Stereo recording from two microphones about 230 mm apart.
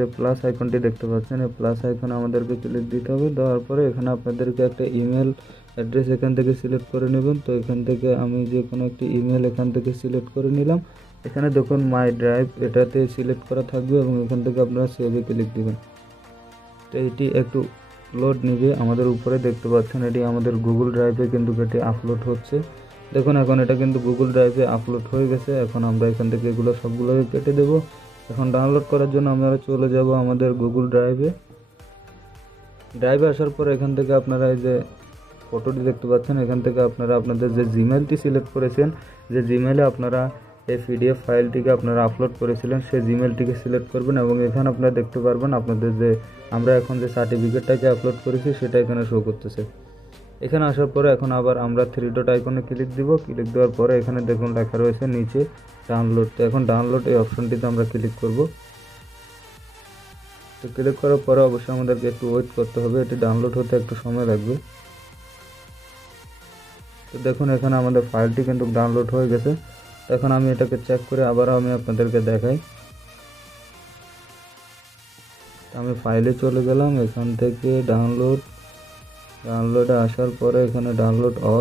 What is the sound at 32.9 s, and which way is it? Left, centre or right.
A man's voice, right.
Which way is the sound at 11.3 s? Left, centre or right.
Centre.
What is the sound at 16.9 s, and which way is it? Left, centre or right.
Speech, right.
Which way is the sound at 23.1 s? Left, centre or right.
Right.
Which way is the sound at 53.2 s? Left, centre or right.
Centre.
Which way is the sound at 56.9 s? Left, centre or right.
Centre.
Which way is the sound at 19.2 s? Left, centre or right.
Centre.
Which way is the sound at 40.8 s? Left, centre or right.
Centre.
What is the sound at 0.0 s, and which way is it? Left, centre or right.
Speech, centre.